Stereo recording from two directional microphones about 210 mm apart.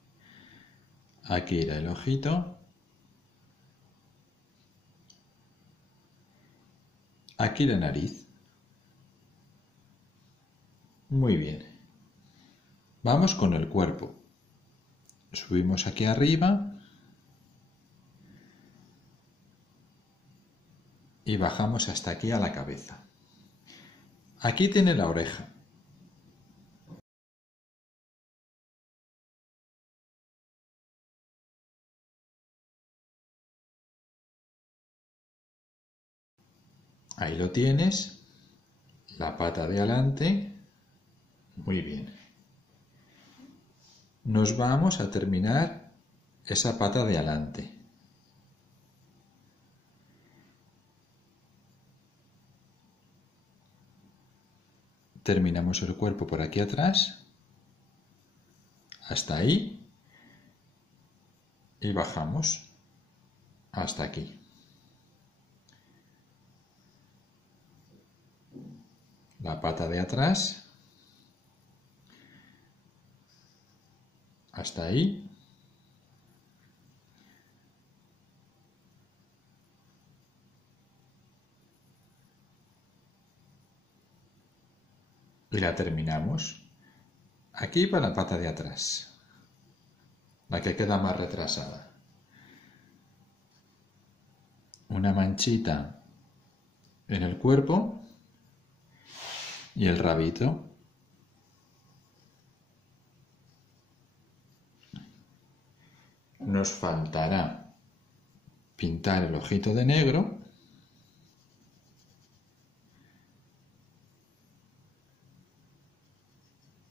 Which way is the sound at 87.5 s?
15° left (ahead or behind).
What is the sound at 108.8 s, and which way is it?
Speech, 30° left (ahead or behind).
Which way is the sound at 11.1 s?
15° left (ahead or behind).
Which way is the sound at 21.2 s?
25° left (ahead or behind).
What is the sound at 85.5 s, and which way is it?
Speech, 15° left (ahead or behind).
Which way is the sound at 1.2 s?
25° left (ahead or behind).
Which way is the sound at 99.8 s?
30° left (ahead or behind).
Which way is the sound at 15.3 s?
30° left (ahead or behind).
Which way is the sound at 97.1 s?
25° left (ahead or behind).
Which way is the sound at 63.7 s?
20° left (ahead or behind).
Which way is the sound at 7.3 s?
25° left (ahead or behind).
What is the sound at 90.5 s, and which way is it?
Speech, 15° left (ahead or behind).